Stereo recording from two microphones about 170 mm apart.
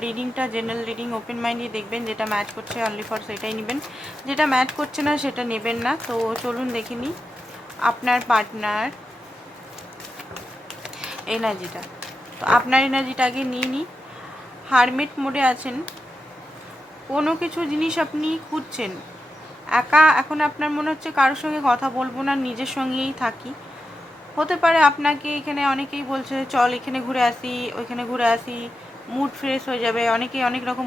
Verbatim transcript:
রিডিংটা general reading, open মাইন্ডে দেখবেন, যেটা ম্যাচ করছে অনলি ফর সেটাই নেবেন, যেটা ম্যাচ করছে না সেটা নেবেন না। তো চলুন দেখে নিই আপনার পার্টনার এনার্জিটা। তো আপনার এনার্জিটা আগে নিয়ে নিই। হারমিট মোডে আছেন, কোনো কিছু জিনিস আপনি খুঁজছেন, একা এখন আপনার মনে হচ্ছে কারোর সঙ্গে কথা বলবো না, নিজের সঙ্গেই থাকি। হতে পারে আপনাকে এখানে অনেকেই বলছে চল এখানে ঘুরে আসি, ওইখানে ঘুরে আসি, মুড ফ্রেশ হয়ে যাবে, অনেকেই অনেক রকম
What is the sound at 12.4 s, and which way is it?
Speech, 5° right (ahead or behind).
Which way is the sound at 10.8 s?
5° right (ahead or behind).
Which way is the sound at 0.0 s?
5° right (ahead or behind).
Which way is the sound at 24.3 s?
5° right (ahead or behind).